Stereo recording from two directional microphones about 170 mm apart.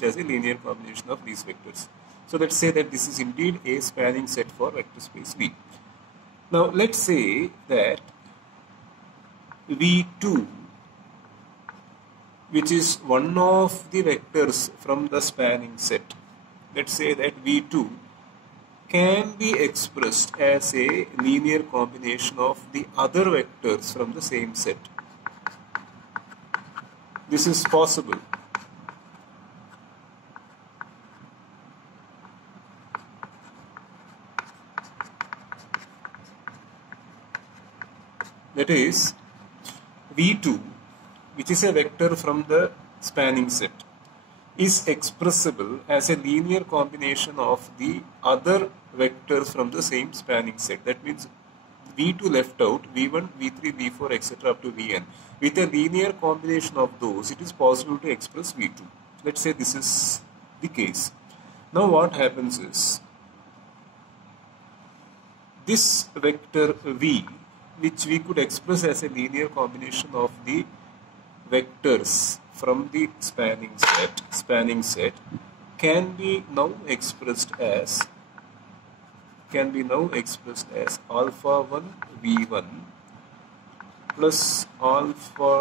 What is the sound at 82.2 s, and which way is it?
Speech, 45° right (ahead or behind).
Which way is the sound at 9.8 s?
40° right (ahead or behind).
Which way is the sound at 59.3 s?
45° right (ahead or behind).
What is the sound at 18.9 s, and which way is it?
Speech, 40° right (ahead or behind).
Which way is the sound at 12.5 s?
40° right (ahead or behind).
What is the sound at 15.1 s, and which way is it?
Speech, 35° right (ahead or behind).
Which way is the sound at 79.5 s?
45° right (ahead or behind).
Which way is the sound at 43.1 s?
40° right (ahead or behind).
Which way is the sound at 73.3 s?
50° right (ahead or behind).